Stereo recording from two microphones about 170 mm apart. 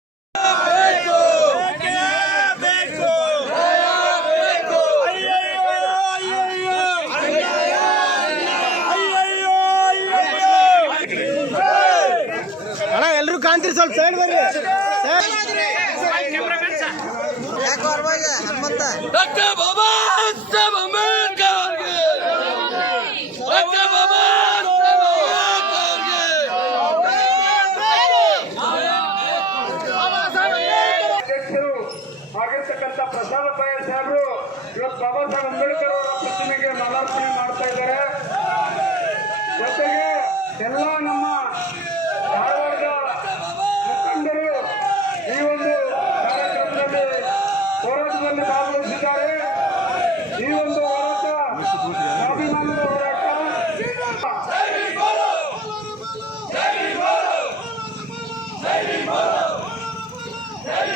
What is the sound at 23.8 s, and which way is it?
Battle cry, 15° left (ahead or behind).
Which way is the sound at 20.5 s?
10° left (ahead or behind).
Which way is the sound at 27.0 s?
20° right (ahead or behind).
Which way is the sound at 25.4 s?
20° left (ahead or behind).